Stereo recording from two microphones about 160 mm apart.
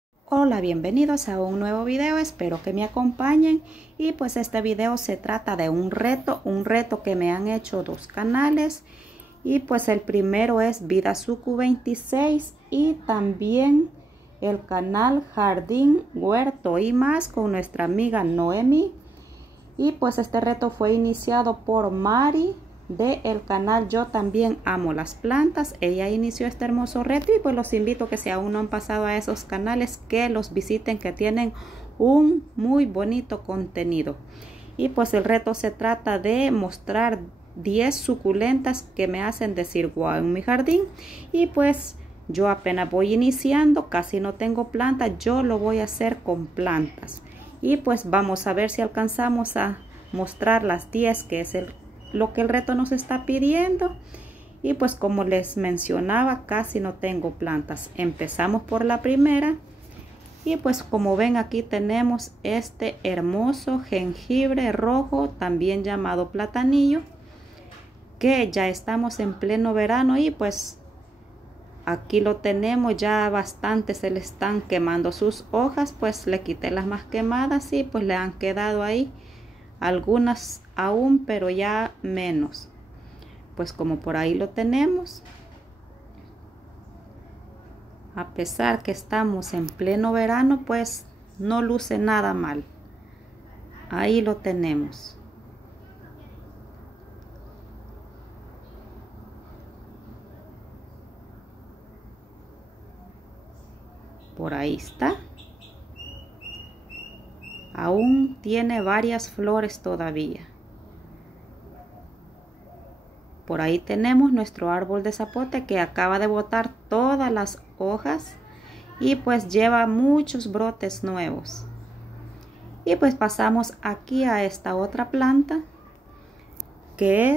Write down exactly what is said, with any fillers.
Hola, bienvenidos a un nuevo video, espero que me acompañen. Y pues este video se trata de un reto, un reto que me han hecho dos canales. Y pues el primero es Vidasuku veintiséis y también el canal Jardín, Huerto y Más con nuestra amiga Noemi. Y pues este reto fue iniciado por Mari de el canal Yo También Amo las Plantas. Ella inició este hermoso reto y pues los invito que si aún no han pasado a esos canales que los visiten, que tienen un muy bonito contenido. Y pues el reto se trata de mostrar diez suculentas que me hacen decir wow en mi jardín. Y pues yo apenas voy iniciando, casi no tengo plantas, yo lo voy a hacer con plantas. Y pues vamos a ver si alcanzamos a mostrar las diez, que es el lo que el reto nos está pidiendo. Y pues como les mencionaba, casi no tengo plantas. Empezamos por la primera y pues como ven aquí tenemos este hermoso jengibre rojo, también llamado platanillo, que ya estamos en pleno verano y pues aquí lo tenemos, ya bastante se le están quemando sus hojas, pues le quité las más quemadas y pues le han quedado ahí algunas aún, pero ya menos. Pues como por ahí lo tenemos. A pesar que estamos en pleno verano, pues no luce nada mal. Ahí lo tenemos. Por ahí está. Aún tiene varias flores todavía. Por ahí tenemos nuestro árbol de zapote que acaba de botar todas las hojas y pues lleva muchos brotes nuevos. Y pues pasamos aquí a esta otra planta que es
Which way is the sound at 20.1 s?
20° right (ahead or behind).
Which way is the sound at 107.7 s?
Centre (ahead or behind).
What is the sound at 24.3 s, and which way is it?
A woman's voice, 5° right (ahead or behind).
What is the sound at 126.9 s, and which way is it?
Speech, 10° right (ahead or behind).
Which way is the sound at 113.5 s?
Centre (ahead or behind).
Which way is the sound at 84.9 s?
Centre (ahead or behind).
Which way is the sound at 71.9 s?
Centre (ahead or behind).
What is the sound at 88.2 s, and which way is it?
A woman's voice, centre (ahead or behind).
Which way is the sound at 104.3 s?
Centre (ahead or behind).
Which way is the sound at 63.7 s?
Centre (ahead or behind).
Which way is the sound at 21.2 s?
25° right (ahead or behind).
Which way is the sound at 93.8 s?
Centre (ahead or behind).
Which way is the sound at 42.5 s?
5° right (ahead or behind).